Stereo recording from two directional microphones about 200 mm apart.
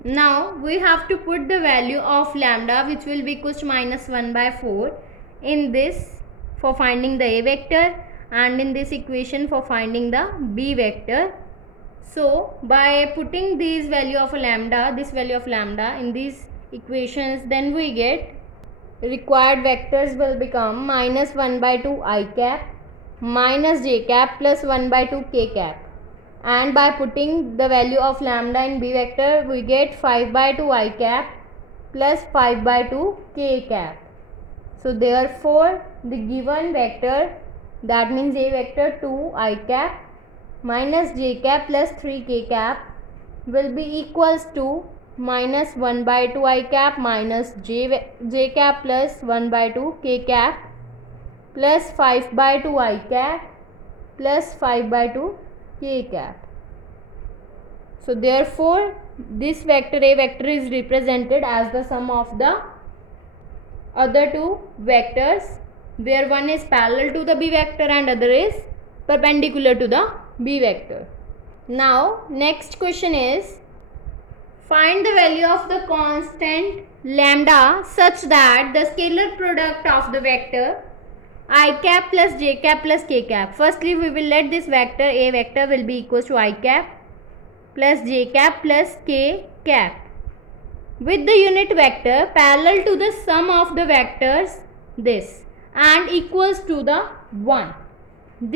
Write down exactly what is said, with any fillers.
Now we have to put the value of lambda, which will be equals to minus one by four, in this for finding the A vector and in this equation for finding the B vector. So by putting these value of lambda, this value of lambda in these equations, then we get required vectors will become minus one by two I cap, minus j cap plus one by two k cap. And by putting the value of lambda in B vector, we get five by two I cap plus five by two k cap. So therefore the given vector, that means A vector two I cap minus j cap plus three k cap, will be equals to minus one by two I cap minus j, j cap plus one by two k cap plus five by two I cap plus five by two k cap. So therefore this vector A vector is represented as the sum of the other two vectors, where one is parallel to the B vector and other is perpendicular to the B vector. Now next question is, find the value of the constant lambda such that the scalar product of the vector I cap plus j cap plus k cap. Firstly we will let this vector A vector will be equals to I cap plus j cap plus k cap with the unit vector parallel to the sum of the vectors this and equals to the one.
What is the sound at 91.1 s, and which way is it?
A woman's voice, 35° right (ahead or behind).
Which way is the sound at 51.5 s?
20° right (ahead or behind).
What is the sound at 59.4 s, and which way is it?
A woman's voice, 30° right (ahead or behind).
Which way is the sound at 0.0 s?
35° right (ahead or behind).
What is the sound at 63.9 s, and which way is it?
A woman's voice, 25° right (ahead or behind).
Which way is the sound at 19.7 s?
15° right (ahead or behind).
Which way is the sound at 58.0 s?
20° right (ahead or behind).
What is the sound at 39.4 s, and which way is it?
A woman's voice, 15° right (ahead or behind).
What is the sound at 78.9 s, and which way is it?
A woman's voice, 40° right (ahead or behind).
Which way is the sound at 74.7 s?
35° right (ahead or behind).